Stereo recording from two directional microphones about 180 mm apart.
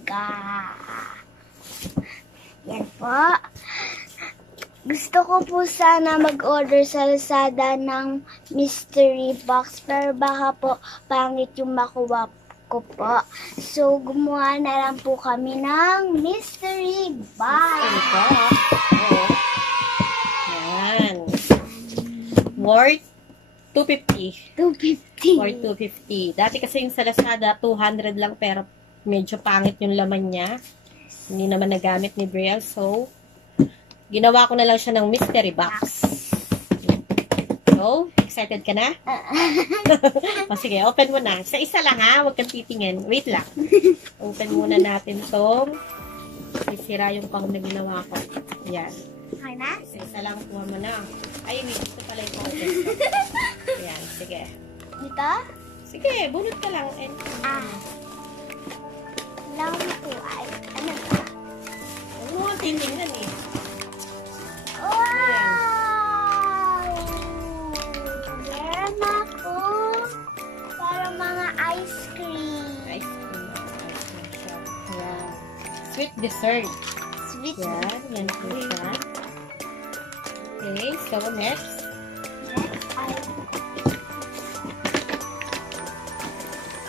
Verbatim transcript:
Ka. Yan po. Gusto ko po sana mag-order sa Lazada ng mystery box. Pero baka po pangit yung makuha ko po. So, gumawa na lang po kami ng mystery box. Yan. Worth two fifty. two fifty. Worth two fifty. Dati kasi yung sa Lazada, two hundred lang pero medyo pangit yung laman niya. Hindi naman nagamit ni Brielle. So, ginawa ko na lang siya ng mystery box. So, excited ka na? O sige, open mo na. Sa isa lang ha, huwag kang titingin. Wait lang. Open muna natin itong sisira yung pang na ginawa ko. Ayan. Okay na? Sa isa lang, kuha mo na. Ay, wait. Ito pala yung open ko. Ayan, sige. Dito? Sige, bunot ka lang. And, ah. Lang po ay, ano ba? Huwag mo ang tinignan eh. Wow! Meron ako parang mga ice cream. Ice cream. Ice cream siya. Wow. Sweet dessert. Sweet dessert. Yan, yan po siya. Okay, so next. Next, I...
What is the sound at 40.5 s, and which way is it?
A woman's voice, 40° left (ahead or behind).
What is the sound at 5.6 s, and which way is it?
A child's voice, 10° left (ahead or behind).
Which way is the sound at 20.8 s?
35° left (ahead or behind).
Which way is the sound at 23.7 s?
40° left (ahead or behind).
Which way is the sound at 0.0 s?
5° left (ahead or behind).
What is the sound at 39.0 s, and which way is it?
Laughter, centre (ahead or behind).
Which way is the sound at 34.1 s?
35° left (ahead or behind).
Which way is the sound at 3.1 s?
5° left (ahead or behind).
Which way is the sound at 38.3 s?
40° left (ahead or behind).